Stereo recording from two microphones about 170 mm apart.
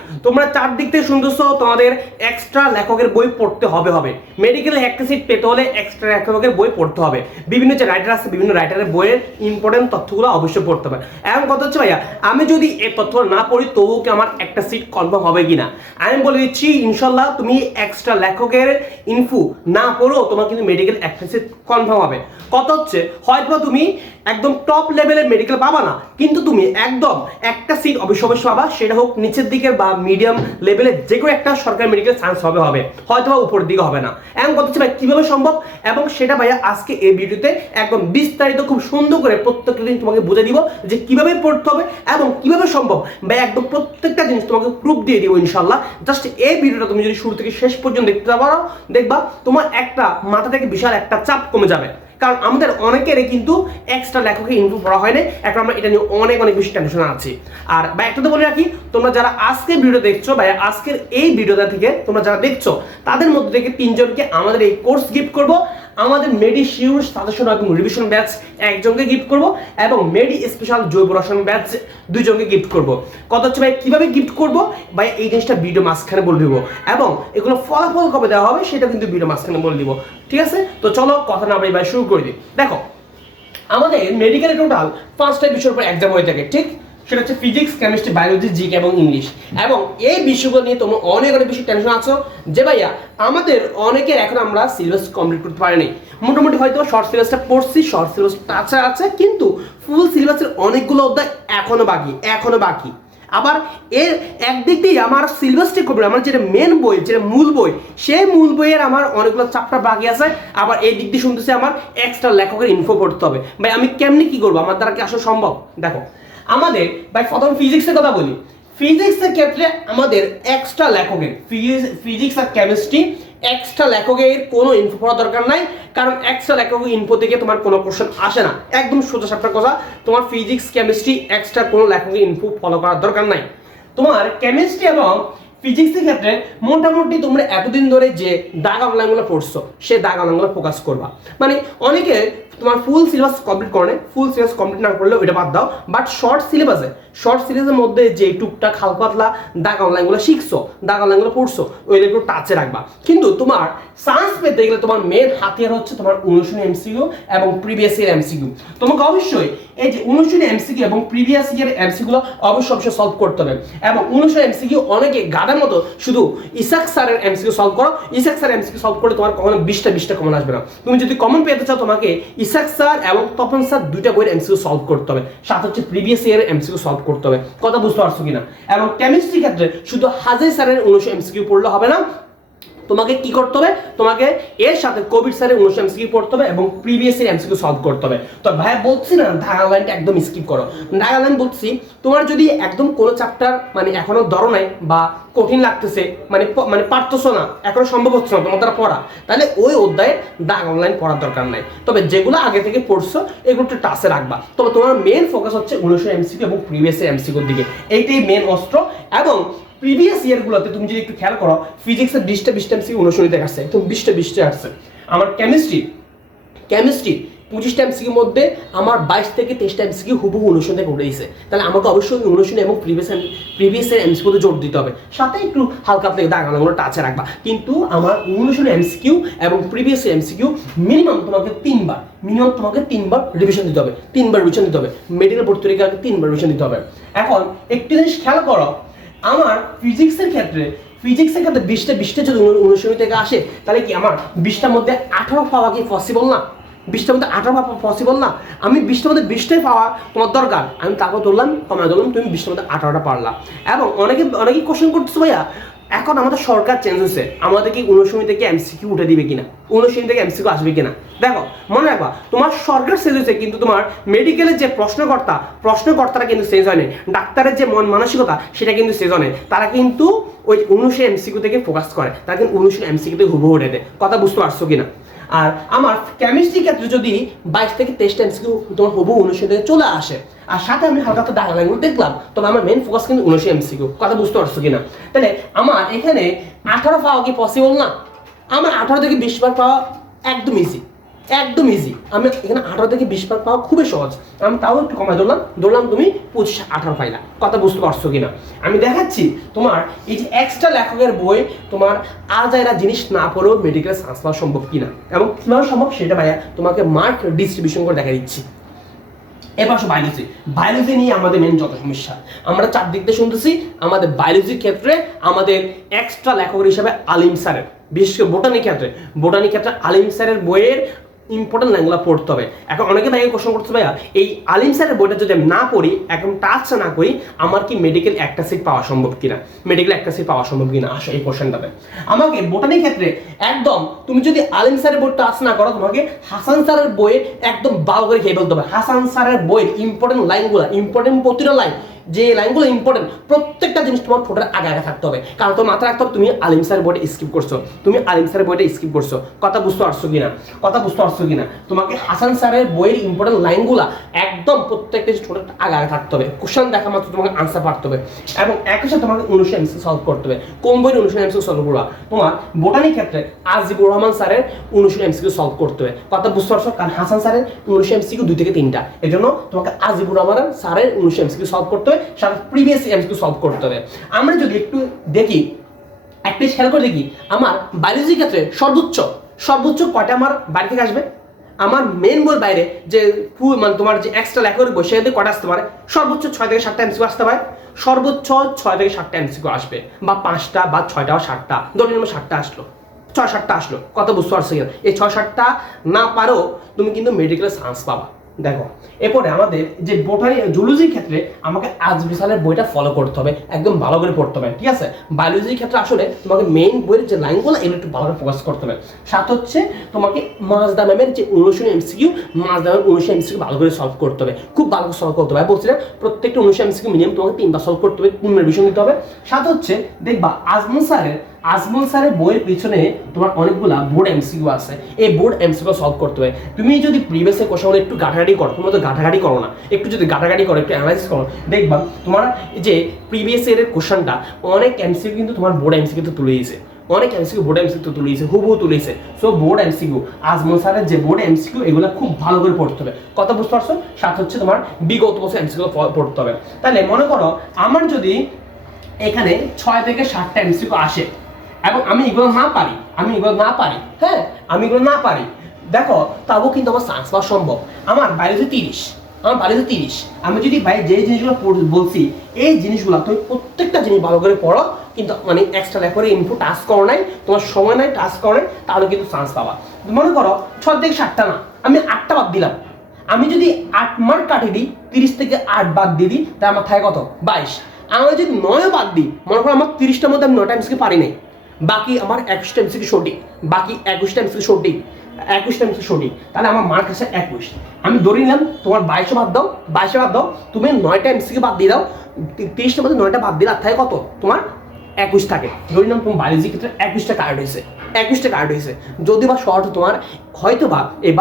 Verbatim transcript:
তোমরা চারদিক থেকে শুনতেছো তোমাদের এক্সট্রা লেখকের বই পড়তে হবে হবে মেডিকেল একটা সিট পেতে হলে এক্সট্রা লেখকের বই পড়তে হবে, বিভিন্ন যে রাইটার আছে বিভিন্ন রাইটারের বইয়ের ইম্পর্টেন্ট তথ্যগুলো অবশ্যই পড়তে হবে। এখন কথা হচ্ছে ভাইয়া আমি যদি এই তথ্য না পড়ি তবুও কি আমার একটা সিট কনফার্ম হবে কিনা? আমি বলে দিচ্ছি ইনশাল্লাহ তুমি এক্সট্রা লেখকের ইনফো না পড়ো তোমার কিন্তু মেডিকেল একটা সিট কনফার্ম হবে। কথা হচ্ছে হয়তো তুমি একদম টপ লেভেলের মেডিকেল পাবা না, কিন্তু তুমি একদম একটা সিট অবশ্যই অবশ্যই পাবা, সেটা হোক নিচের দিকের বা মিডিয়াম লেভেলের যে কোনো একটা সরকারি মেডিকেল সায়েন্স হবে হবে হয়তো বা উপরের দিকে হবে না। এমন কথা হচ্ছে ভাই কীভাবে সম্ভব, এবং সেটা ভাইয়া আজকে এই ভিডিওতে একদম বিস্তারিত খুব সুন্দর করে প্রত্যেকটা জিনিস তোমাকে বুঝে দিব যে কীভাবে পড়তে হবে এবং কীভাবে সম্ভব ভাই একদম প্রত্যেকটা জিনিস তোমাকে প্রুফ দিয়ে দিব ইনশাল্লাহ। জাস্ট এই ভিডিওটা তুমি যদি শুরু থেকে শেষ পর্যন্ত দেখতে পারো দেখবা তোমার একটা মাথা থেকে বিশাল একটা চাপ কমে যাবে। কারণ আমাদের অনেকেরই কিন্তু এক্সট্রা লেখকের ইনফো পড়া হয় না, এখন আমরা এটা নিয়ে অনেক অনেক বেশি টেনশন আছি। আর ভাই একটা তো বলে রাখি, তোমরা যারা আজকের ভিডিও দেখছো ভাই আজকের এই ভিডিওটা থেকে তোমরা যারা দেখছো তাদের মধ্যে থেকে তিনজনকে আমাদের এই কোর্স গিফট করবো, আমাদের মেডি শিওর সাজেশন এবং রিভিশন ব্যাচ একজনকে গিফট করব এবং মেডি স্পেশাল জৈব রসায়ন ব্যাচ দুইজনকে গিফট করব। কথা হচ্ছে ভাই কিভাবে গিফট করব ভাই এই জিনিসটা ভিডিও মাঝখানে বলে দিব, এবং এগুলো ফলাফল কবে দেওয়া হবে সেটা কিন্তু ভিডিও মাঝখানে বলে দিব, ঠিক আছে? তো চলো কথা না ভাই ভাই শুরু করে দিই। দেখো আমাদের মেডিকেলে টোটাল পাঁচটা বিষয়ের উপর এক্সাম হয়ে থাকে, ঠিক? সেটা হচ্ছে ফিজিক্স, কেমিস্ট্রি, বায়োলজি, জিকে এবং ইংলিশ। এবং এই বিষয়গুলো নিয়ে তোমরা অনেক অনেক বেশি টেনশন আছো যে ভাইয়া আমাদের অনেকের এখন আমরা সিলেবাস কমপ্লিট করতে পারিনি, মোটামুটি হয়তো শর্ট সিলেবাসটা পড়ছি, শর্ট সিলেবাস টাচা আছে, কিন্তু ফুল সিলেবাসের অনেকগুলো অধ্যায় এখনো বাকি এখনো বাকি আবার এর একদিক দিয়ে আমার সিলেবাসটি করবে আমার যেটা মেন বই যেটা মূল বই সেই মূল বইয়ের আমার অনেকগুলো চ্যাপ্টার বাকি আছে, আবার এই দিক দিয়ে শুনতেছি আমার এক্সট্রা লেখকের ইনফো পড়তে হবে। ভাই আমি কেমনি কি করবো, আমার দ্বারা কি আসলে সম্ভব? দেখো আমাদের ভাই প্রথম ফিজিক্সের কথা বলি। ফিজিক্সের ক্ষেত্রে আমাদের এক্সট্রা লেখকের ফিজিক্স আর কেমিস্ট্রি এক্সট্রা লেখকের কোনো ইনফো পড়ার দরকার নাই, কারণ এক্সট্রা লেখকের ইনফো থেকে তোমার কোনো কোশ্চেন আসে না, একদম সোজা সাপটা কথা। তোমার ফিজিক্স কেমিস্ট্রি এক্সট্রা কোনো লেখকের ইনফো ফলো করার দরকার নাই। তোমার কেমিস্ট্রি এবং ফিজিক্সের ক্ষেত্রে মোটামুটি তোমরা এতদিন ধরে যে দাগ আনলাইনগুলো পড়ছো সে দাগ আনলাইনগুলো ফোকাস করবা। মানে অনেকে তোমার ফুল সিলেবাস কমপ্লিট করে, ফুল সিলেবাস কমপ্লিট না করলেও এটা বাদ দাও, বাট শর্ট সিলেবাসে শর্ট সিলেবাসের মধ্যে যে টুকটাক হালকা পাতলা দাগ অনলাইনগুলো শিখছো দাগ অনলাইনগুলো পড়ছো ওইটা একটু টাচে রাখবা। কিন্তু তোমার সায়েন্স পেতে গেলে তোমার মেন হাতিয়ার হচ্ছে তোমার অনুশীলনী এমসিকিউ এবং প্রিভিয়াস ইয়ার এমসিকিউ। তোমাকে অবশ্যই এই যে অনুশীলনী এমসিকিউ এবং প্রিভিয়াস ইয়ার এমসিকিউগুলো অবশ্যই অবশ্যই সলভ করতে হবে। এবং অনুশীলনী এমসিকিউ অনেকে গাধার মতো শুধু ইসাক স্যারের এমসিকিউ সলভ করো, ইসাক স্যারের এমসিকিউ সলভ করে তোমার কখনো বিশটা বিশটা কমন আসবে না। তুমি যদি কমন পেতে চাও তোমাকে ইসাক স্যার এবং তপন স্যার দুইটা বইয়ের এমসিকিউ সলভ করতে হবে, সাথে হচ্ছে প্রিভিয়াস ইয়ারের এমসিকিউ সলভ করতে হবে। কথা বুঝতে পারছো কিনা? এবং কেমিস্ট্রির ক্ষেত্রে শুধু হাজি স্যারের অনুশীলনী এমসিকিউ পড়লে হবে না, তোমাকে কি করতে হবে, তোমাকে এর সাথে কোভিড স্যারের অনুশীলনী এমসিকিউ পড়তে হবে এবং প্রিভিয়াস ইয়ার এমসিকিউ সলভ করতে হবে। তো ভাই বলছি না ধারা লাইনটা একদম স্কিপ করো। ধারা লাইন বলছি তোমার যদি একদম কোনো চ্যাপ্টার মানে এখনো ধরো নাই বা কঠিন লাগতেছে মানে মানে পারতেছো না, এখনো সম্ভব হচ্ছে না তোমার দ্বারা পড়া, তাহলে ওই অধ্যায়ের দাগ অনলাইন পড়ার দরকার নাই। তবে যেগুলো আগে থেকে পড়ছো এগুলো একটু টাচে রাখবা। তবে তোমার মেন ফোকাস হচ্ছে অনুশীলনী এমসিকিউ এবং প্রিভিয়াস ইয়ার এমসিকিউর দিকে, এইটাই মেন অস্ত্র। এবং প্রিভিয়াস ইয়ারগুলোতে তুমি যদি একটু খেয়াল করো ফিজিক্সের বিশটা বিশটা এমসিকিউ অনুশীলনীতে আসছে, একদম বিশটা বিশটা আসছে। আমার কেমিস্ট্রি কেমিস্ট্রি পঁচিশটা এমসিকিউর মধ্যে আমার বাইশ থেকে তেইশটা এমসিকিউ হুবহু অনুশীলন থেকে উঠে দিয়েছে, তাহলে আমাকে অবশ্যই অনুশীলন এবং প্রিভিয়াস প্রিভিয়াস এর এমসিকিউতে জোর দিতে হবে, সাথে একটু হালকা থেকে দাগ আনাগুলো টাচে রাখবা। কিন্তু আমার অনুশীলন এমসিকিউ এবং প্রিভিয়াস এমসিকিউ মিনিমাম তোমাকে তিনবার মিনিমাম তোমাকে তিনবার রিভিশন দিতে হবে, তিনবার রিভিশন দিতে হবে মেডিকেল ভর্তি পরীক্ষার আগে তিনবার রিভিশন দিতে হবে। এখন একটি জিনিস খেয়াল করো, আমার ফিজিক্সের ক্ষেত্রে ফিজিক্সের ক্ষেত্রে বিশটা বিশটা যদি অনুশীলনী থেকে আসে তাহলে কি আমার বিশটার মধ্যে আঠারো পাওয়া কি পসিবল না? বিশটার মধ্যে আঠারো পাওয়া পসিবল না? আমি বিশটার মধ্যে বিশটাই পাওয়া তোমার দরকার, আমি তারপর ধরলাম কমায় ধরলাম তুমি বিশটার মধ্যে আঠারোটা পারলা। এবং অনেকে অনেকেই কোশ্চেন করতেছে ভাইয়া এখন আমাদের সরকার চেঞ্জ হয়েছে, আমাদের কি অনুশীলনী থেকে এমসিকিউ উঠে দিবে কিনা, অনুশীলনী থেকে এমসিকিউ আসবে কিনা। দেখো মনে রাখবা তোমার সরকার চেঞ্জ হয়েছে কিন্তু তোমার মেডিকেলের যে প্রশ্নকর্তা প্রশ্নকর্তারা কিন্তু চেঞ্জ হয় নাই, ডাক্তারের যে মন মানসিকতা সেটা কিন্তু চেঞ্জ হয় নাই। তারা কিন্তু ওই অনুশীলনী এমসিকিউ থেকে ফোকাস করে, তারা কিন্তু অনুশীলনী এমসিকিউ থেকে হুবহু উঠে দেয়। কথা বুঝতে পারছো কিনা? আর আমার কেমিস্ট্রি ক্ষেত্রে যদি বাইশ থেকে তেইশটা এমসিকিউ তোমার হুবহু অনুশীলনী থেকে চলে আসে আর সাথে আমি হালকা তো দাগ লাগানো দেখলাম, তবে আমার মেন ফোকাস কিন্তু অনুশীলনী এমসিকিউ। কথা বুঝতে পারছো কিনা? তাহলে আমার এখানে আঠারো পাওয়া কি পসিবল না? আমার আঠারো থেকে বিশ বার পাওয়া একদম ইজি, একদম ইজি। আমি এখানে আঠারো থেকে বিশ বার পাওয়া খুবই সহজ। আমি তাও একটু কমাই ধরলাম, ধরলাম তুমি পঁচিশ আঠারো পাইলা। কথা বুঝতে পারছো কিনা? আমি দেখাচ্ছি তোমার এই যে এক্সট্রা লেখকের বই তোমার আজাইরা জিনিস না পড়েও মেডিকেল সায়েন্স পাওয়া সম্ভব কিনা এবং কীভাবে সম্ভব সেটা ভাইয়া তোমাকে মার্ক ডিস্ট্রিবিউশন করে দেখা দিচ্ছি। এবার বায়োলজি, বায়োলজি নিয়ে আমাদের মেন যত সমস্যা আমরা চারদিক দিয়ে শুনতেছি। আমাদের বায়োলজির ক্ষেত্রে আমাদের এক্সট্রা লেখক হিসাবে আলিম স্যারের, বিশেষ করে বোটানি ক্ষেত্রে বোটানি ক্ষেত্রে আলিম স্যারের বইয়ের ইম্পর্টেন্ট লাইনগুলো পড়তে হবে। এখন অনেকে ভাইকে কোশ্চেন করছে ভাইয়া এই আলিম স্যারের বইটা যদি আমি না পড়ি, একদম টাচ না করি, আমার কি মেডিকেল একটা সিট পাওয়া সম্ভব কিনা, মেডিকেল একটা সিট পাওয়া সম্ভব কিনা আসো এই কোশ্চেনটাতে। আমাকে বোটানি ক্ষেত্রে একদম তুমি যদি আলিম স্যারের বই টাচ না করো, তোমাকে হাসান স্যারের বইয়ে একদম ভালো করে খেয়ে ফেলতে হবে। হাসান স্যারের বইয়ের ইম্পর্টেন্ট লাইনগুলো, ইম্পর্টেন্ট প্রতিটা লাইন যে লাইনগুলো ইম্পর্টেন্ট প্রত্যেকটা জিনিস তোমার ঠোঁটের আগে আগে থাকতে হবে, কারণ তোমার মাথায় রাখতে হবে তুমি আলিম স্যারের বইটা স্কিপ করছো, তুমি আলিম স্যারের বইটা স্কিপ করছো। কথা বুঝতে পারছো কিনা? কথা বুঝতে পারছো কিনা? তোমাকে হাসান স্যারের বইয়ের ইম্পর্টেন্ট লাইনগুলো একদম প্রত্যেকটা জিনিস ঠোঁটের আগে আগে থাকতে হবে। কোশ্চেন দেখা মাত্র তোমাকে আনসার পারতে হবে এবং একই সাথে তোমাকে অনুশীলনী এমসিকিউ সলভ করতে হবে। কোন বইয়ের অনুশীলনী এমসিকিউ সলভ করবা? তোমার বোটানি ক্ষেত্রে আজিবুর রহমান স্যারের অনুশীলনী এমসিকিউ সলভ করতে হবে। কথা বুঝতে পারছো? কারণ হাসান স্যারের অনুশীলনী এমসিকিউ দুই থেকে তিনটা, এই জন্য তোমাকে আজিবুর রহমান স্যারের অনুশীলনী এমসিকিউ সলভ করতে হবে, সাথে প্রিভিয়াস এমসিকিউ সলভ করতে হবে। আমরা যদি একটু দেখি, একটা খেয়াল করে দেখি আমার বায়োলজি ক্ষেত্রে সর্বোচ্চ সর্বোচ্চ কয়টা আমার বাইরে থেকে আসবে। আমার মেন বইয়ের বাইরে যে মানে তোমার যে এক্সট্রা লেখকের বই সেখানে কটা আসতে পারে? সর্বোচ্চ ছয় থেকে সাতটা এমসিকিউ আসতে পারে, সর্বোচ্চ ছয় থেকে সাতটা এমসিকিউ আসবে, বা পাঁচটা বা ছয়টা বা সাতটা, ধরে নিলাম সাতটা আসলো, ছয় সাতটা আসলো। কথা বুঝতে পারছো কিনা? এই ছয় সাতটা না পারো তুমি কিন্তু মেডিকেল সায়েন্স পাবা। দেখো এরপরে আমাদের যে বোটানি জুলজির ক্ষেত্রে আমাকে আজবি স্যারের বইটা ফলো করতে হবে, একদম ভালো করে পড়তে হবে, ঠিক আছে? বায়োলজির ক্ষেত্রে আসলে তোমাকে মেইন বইয়ের যে লাইনগুলো এগুলো একটু ভালো করে ফোকাস করতে হবে। সাথে হচ্ছে তোমাকে মাজদা ম্যামের যে অনুশীলনী এমসিকিউ, মাজদা ম্যামের অনুশীলনী এমসিকিউ ভালো করে সলভ করতে হবে, খুব ভালো করে সলভ করতে হবে। বলছিলাম প্রত্যেকটা অনুশীলনী এমসিকিউ মিনিমাম তোমাকে তিনবার সলভ করতে হবে, তিনবার রিভিশন দিতে হবে। সাথে হচ্ছে দেখবা আজমল স্যারের আজমল স্যারের বইয়ের পিছনে তোমার অনেকগুলা বোর্ড এমসিকিউ আছে, এই বোর্ড এমসিকিউ সলভ করতে হবে। তুমি যদি প্রিভিয়াস এর কোশ্চেন একটু গাঁটাগাঁটি করো, তোমরা তো গাঁটাগাঁটি করো না, একটু যদি গাঁটাগাঁটি করো, একটু অ্যানালাইসিস করো, দেখবা তোমার যে প্রিভিয়াস এর কোশ্চেনটা অনেক এমসিকিউ কিন্তু তোমার বোর্ড এমসিকিউ তো তুলে দিয়েছে, অনেক এমসিকিউ বোর্ড এমসিকিউ তুলে দিয়েছে, হুবহু তুলেছে। সো বোর্ড এমসিকিউ আজমল স্যারের যে বোর্ড এমসিকিউ এগুলো খুব ভালো করে পড়তে হবে। কথা বুঝতে পারছো? সাথে হচ্ছে তোমার বিগত বছর এমসিকিউ পড়তে হবে। তাহলে মনে করো আমার যদি এখানে ছয় থেকে সাতটা এমসিকিউ আসে এবং আমি এগুলো না পারি, আমি এগুলো না পারি হ্যাঁ আমি এগুলো না পারি দেখো তাও কিন্তু আমার সায়েন্স পাওয়া সম্ভব। আমার বায়োলজি তিরিশ, আমার বায়োলজি তিরিশ, আমি যদি ভাই যে জিনিসগুলো বলছি এই জিনিসগুলো তুমি প্রত্যেকটা জিনিস ভালো করে পড়ো, কিন্তু মানে এক্সট্রা লেখরে ইনফো টাচ করো নাই, তোমার সময় নাই টাচ করো নাই, তাহলে কিন্তু সায়েন্স পাবা। মনে করো ছয় থেকে সাতটা না, আমি আটটা বাদ দিলাম, আমি যদি আট মার্ক কাটিয়ে দিই, তিরিশ থেকে আট বাদ দিয়ে দিই, তাহলে আমার থাকে কত? বাইশ। আমি যদি নয় বাদ দিই, মনে করো আমার তিরিশটার মধ্যে আমি নয়টা এমসিকিউ পারি নাই, বাকি আমার একুশটা এমসিকিউ সঠিক, বাকি একুশটা এমসিকিউ সঠিক, একুশটা এমসিকিউ সঠিক, তাহলে আমার মার্ক আছে একুশ। আমি ধরে নিলাম তোমার বাইশে বাদ দাও, বাইশে বাদ দাও, তুমি নয়টা এমসিকিউ বাদ দিয়ে দাও, তিরিশটার মধ্যে নয়টা বাদ দিলে আর থাকে কত? তোমার একুশ থাকে। ধরে নিলাম তোমার বায়োলজির ক্ষেত্রে একুশটা কার্ড হয়েছে, একুশটা কার্ড হয়েছে, যদি বা শর্ট তোমার হয়তো বা এবার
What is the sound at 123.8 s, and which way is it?
A woman's voice, 30° left (ahead or behind).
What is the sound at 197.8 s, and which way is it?
Speech, 5° right (ahead or behind).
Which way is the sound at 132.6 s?
25° left (ahead or behind).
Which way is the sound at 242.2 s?
20° left (ahead or behind).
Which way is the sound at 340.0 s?
30° left (ahead or behind).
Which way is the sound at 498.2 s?
20° left (ahead or behind).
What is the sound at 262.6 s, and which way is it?
A woman's voice, 10° left (ahead or behind).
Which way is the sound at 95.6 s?
25° left (ahead or behind).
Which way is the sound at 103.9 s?
20° left (ahead or behind).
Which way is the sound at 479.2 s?
20° left (ahead or behind).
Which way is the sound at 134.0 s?
10° left (ahead or behind).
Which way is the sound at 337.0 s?
30° left (ahead or behind).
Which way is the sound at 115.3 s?
10° left (ahead or behind).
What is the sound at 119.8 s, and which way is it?
A woman's voice, 30° left (ahead or behind).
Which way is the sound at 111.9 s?
20° left (ahead or behind).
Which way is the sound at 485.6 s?
Centre (ahead or behind).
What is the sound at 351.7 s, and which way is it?
Speech, 25° left (ahead or behind).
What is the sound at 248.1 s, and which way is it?
Speech, 20° left (ahead or behind).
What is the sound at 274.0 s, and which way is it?
Speech, 20° left (ahead or behind).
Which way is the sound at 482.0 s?
25° left (ahead or behind).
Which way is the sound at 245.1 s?
20° left (ahead or behind).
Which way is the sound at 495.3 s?
10° left (ahead or behind).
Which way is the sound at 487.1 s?
5° left (ahead or behind).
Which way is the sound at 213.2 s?
20° left (ahead or behind).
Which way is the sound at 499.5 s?
25° left (ahead or behind).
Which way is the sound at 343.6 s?
30° left (ahead or behind).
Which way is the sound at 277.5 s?
30° left (ahead or behind).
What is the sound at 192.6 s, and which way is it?
Speech, 25° left (ahead or behind).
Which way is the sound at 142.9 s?
10° left (ahead or behind).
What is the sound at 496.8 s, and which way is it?
A man's voice, centre (ahead or behind).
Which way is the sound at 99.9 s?
20° left (ahead or behind).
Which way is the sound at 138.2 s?
30° left (ahead or behind).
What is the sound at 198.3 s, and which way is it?
Speech, 25° left (ahead or behind).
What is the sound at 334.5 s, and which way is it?
Speech, 30° left (ahead or behind).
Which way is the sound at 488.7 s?
15° left (ahead or behind).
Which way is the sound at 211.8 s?
Centre (ahead or behind).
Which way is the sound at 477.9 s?
20° left (ahead or behind).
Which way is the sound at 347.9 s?
20° left (ahead or behind).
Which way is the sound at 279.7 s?
30° left (ahead or behind).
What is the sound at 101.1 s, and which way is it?
Speech, 20° left (ahead or behind).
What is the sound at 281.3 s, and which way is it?
Speech, 30° left (ahead or behind).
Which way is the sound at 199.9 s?
25° left (ahead or behind).